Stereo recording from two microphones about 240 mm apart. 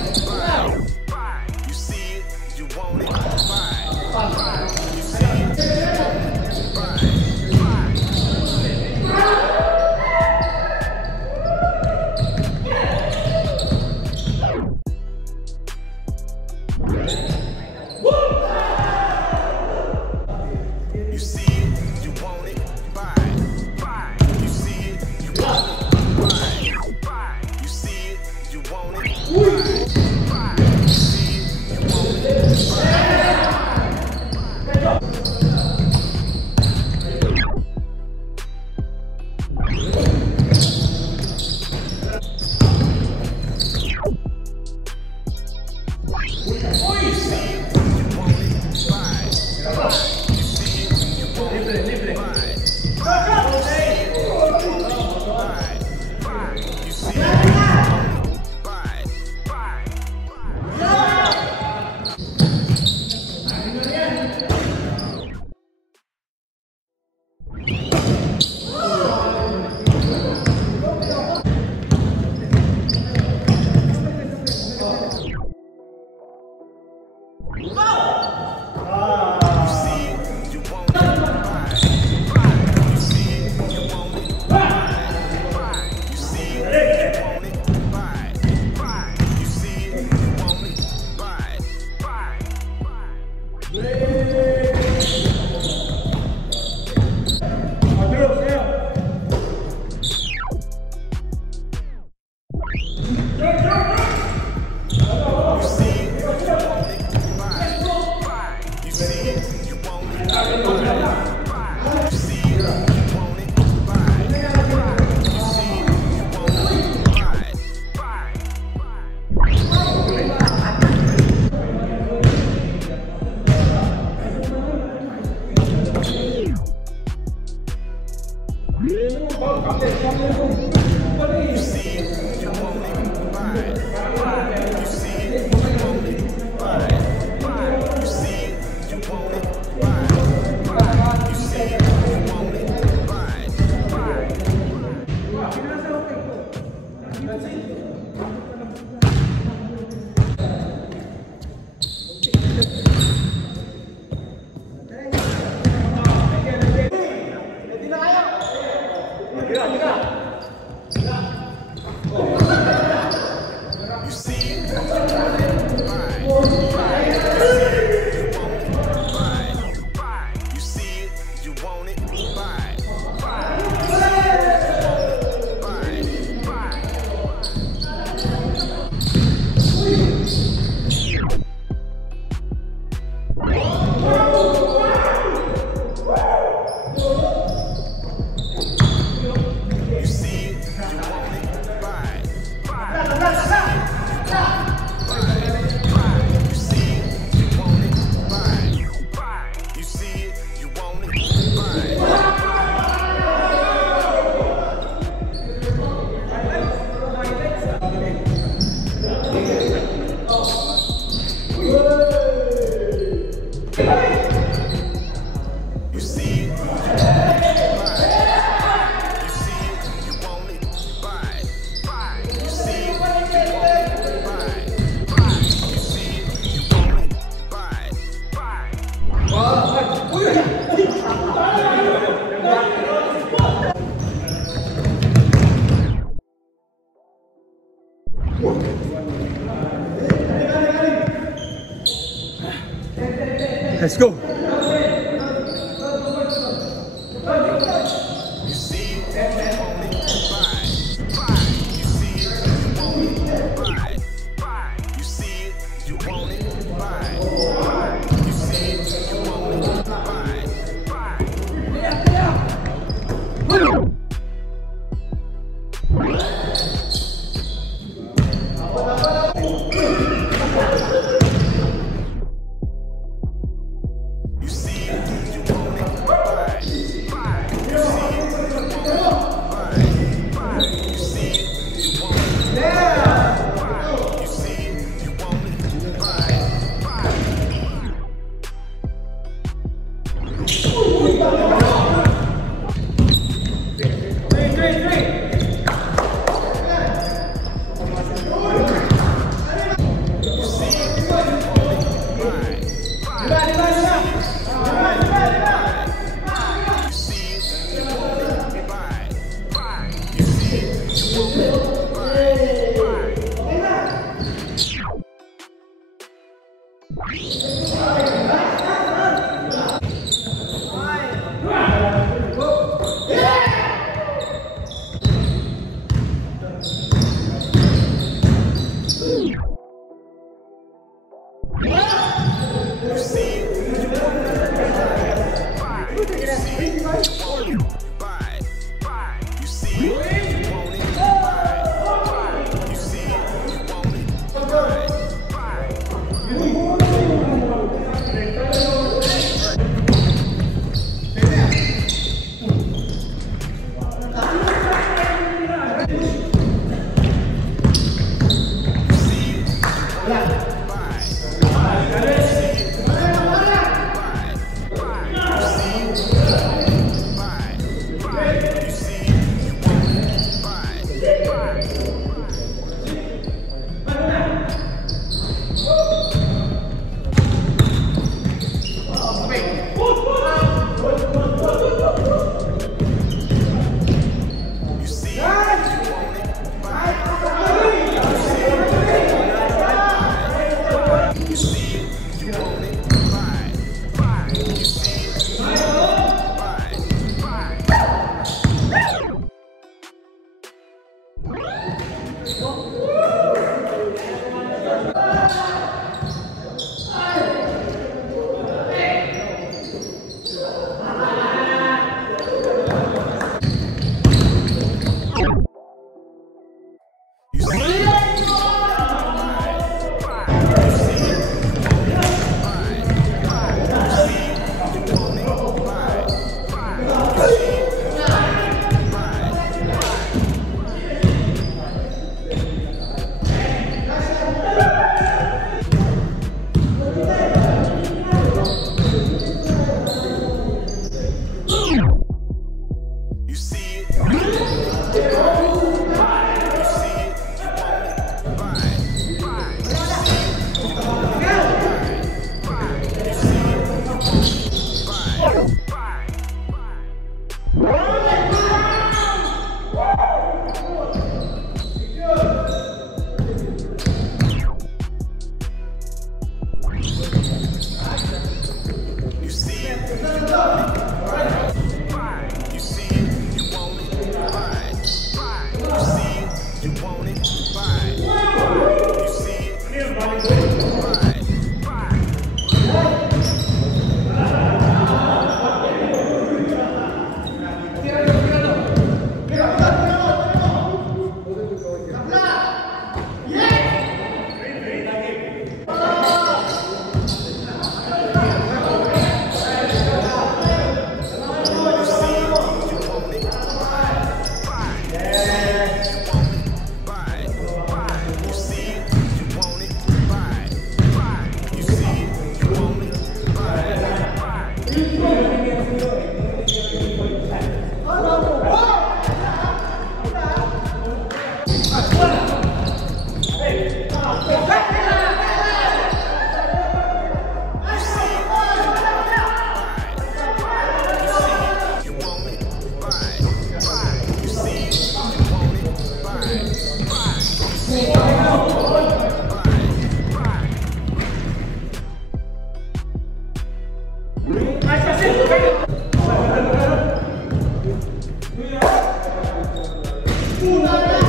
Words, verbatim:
You see it, you want it. You see it, you want it. Let's go.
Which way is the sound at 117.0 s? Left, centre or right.
Centre.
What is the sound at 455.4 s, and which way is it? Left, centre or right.
Music, centre.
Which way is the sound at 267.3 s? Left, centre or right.
Centre.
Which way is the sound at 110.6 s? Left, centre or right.
Centre.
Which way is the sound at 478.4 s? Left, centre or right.
Centre.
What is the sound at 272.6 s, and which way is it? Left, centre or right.
Music, centre.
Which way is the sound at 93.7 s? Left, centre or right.
Right.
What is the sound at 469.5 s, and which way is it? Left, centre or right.
Music, centre.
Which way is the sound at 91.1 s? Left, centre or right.
Centre.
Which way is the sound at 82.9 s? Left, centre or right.
Centre.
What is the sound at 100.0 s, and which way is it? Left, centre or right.
Music, centre.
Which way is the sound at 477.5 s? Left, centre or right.
Centre.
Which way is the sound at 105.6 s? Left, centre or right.
Centre.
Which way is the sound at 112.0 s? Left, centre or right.
Centre.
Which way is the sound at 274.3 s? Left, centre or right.
Centre.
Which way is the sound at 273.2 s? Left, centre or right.
Centre.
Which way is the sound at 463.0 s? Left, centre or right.
Centre.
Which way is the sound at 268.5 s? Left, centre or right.
Centre.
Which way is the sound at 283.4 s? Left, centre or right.
Centre.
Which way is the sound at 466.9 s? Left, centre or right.
Centre.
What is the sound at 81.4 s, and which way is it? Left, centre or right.
Basketball bounce, centre.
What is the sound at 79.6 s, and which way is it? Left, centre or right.
Music, centre.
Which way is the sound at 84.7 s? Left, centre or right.
Centre.